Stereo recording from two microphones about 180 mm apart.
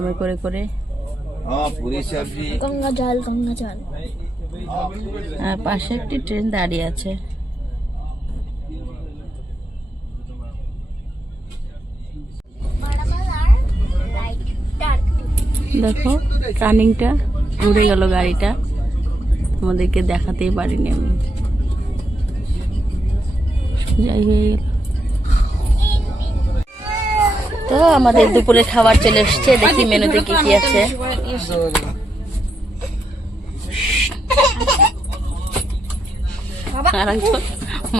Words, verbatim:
मैं करे करे हां पूरी सब्जी गंगा जल गंगा जल আর পাশে একটি ট্রেন দাঁড়িয়ে আছে দেখো টার্নিংটা ঘুরে গেল গাড়িটা তোমাদেরকে দেখাতেই পারিনি আমি যাই হয়ে গেল তো আমাদের দুপুরে খাবার চলে এসেছে দেখি মেনুতে কি কি আছে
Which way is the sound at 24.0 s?
20° right (ahead or behind).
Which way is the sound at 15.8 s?
10° right (ahead or behind).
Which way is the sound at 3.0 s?
35° left (ahead or behind).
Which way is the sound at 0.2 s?
10° right (ahead or behind).